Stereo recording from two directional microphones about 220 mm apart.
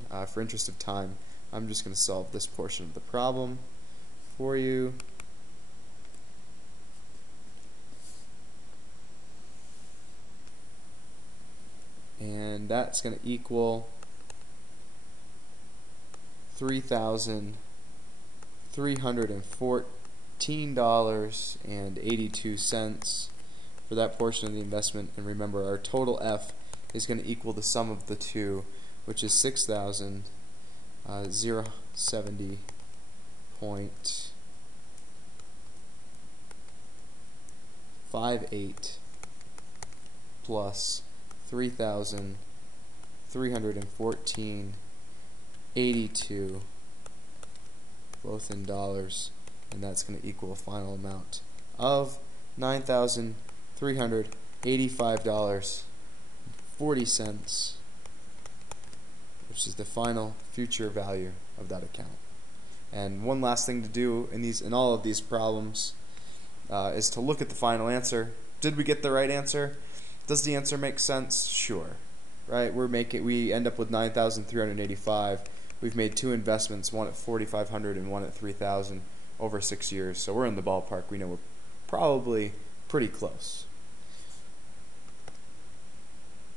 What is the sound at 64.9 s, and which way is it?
Speech, 20° right (ahead or behind).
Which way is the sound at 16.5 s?
20° right (ahead or behind).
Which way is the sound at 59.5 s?
20° right (ahead or behind).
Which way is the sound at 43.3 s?
15° right (ahead or behind).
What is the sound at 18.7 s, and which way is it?
Speech, 20° right (ahead or behind).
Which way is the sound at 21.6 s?
15° right (ahead or behind).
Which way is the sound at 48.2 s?
20° right (ahead or behind).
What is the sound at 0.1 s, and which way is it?
Speech, 15° right (ahead or behind).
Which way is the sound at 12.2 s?
20° right (ahead or behind).